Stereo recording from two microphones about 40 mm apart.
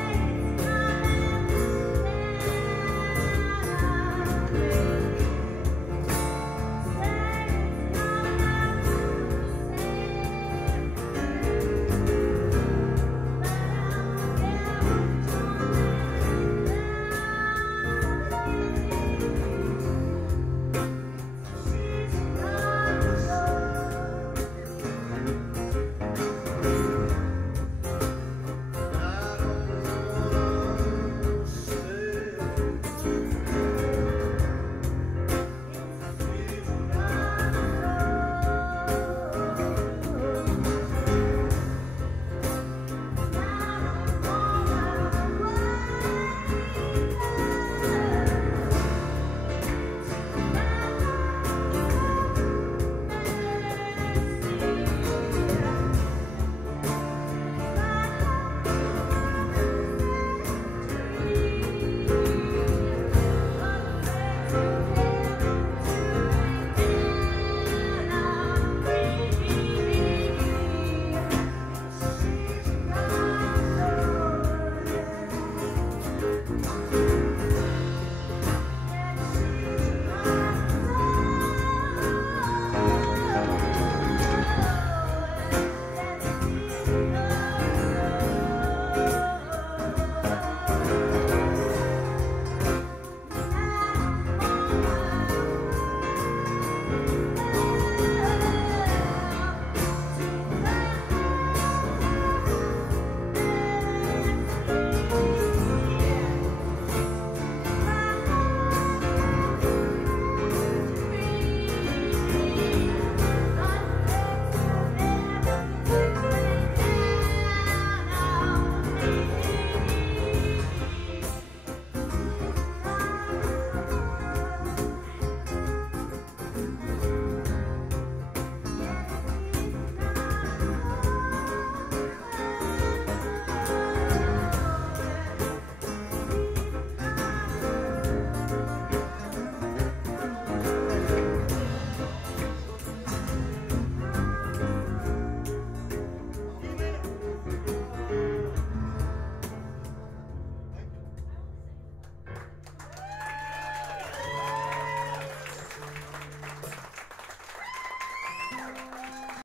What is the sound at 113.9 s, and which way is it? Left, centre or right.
Music, right.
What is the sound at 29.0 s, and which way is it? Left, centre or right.
Music, right.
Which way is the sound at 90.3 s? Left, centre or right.
Right.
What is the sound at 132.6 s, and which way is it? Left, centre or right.
Music, right.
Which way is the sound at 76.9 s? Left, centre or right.
Right.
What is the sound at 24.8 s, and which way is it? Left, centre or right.
Music, right.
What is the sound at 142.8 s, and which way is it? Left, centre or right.
Music, right.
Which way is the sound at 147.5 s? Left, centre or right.
Centre.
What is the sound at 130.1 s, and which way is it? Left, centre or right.
Music, right.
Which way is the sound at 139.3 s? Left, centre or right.
Right.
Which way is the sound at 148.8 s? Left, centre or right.
Right.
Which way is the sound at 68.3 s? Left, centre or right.
Right.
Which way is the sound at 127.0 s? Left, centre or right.
Right.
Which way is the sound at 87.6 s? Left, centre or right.
Right.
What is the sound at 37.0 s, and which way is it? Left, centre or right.
Music, right.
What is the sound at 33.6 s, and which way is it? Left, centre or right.
Music, right.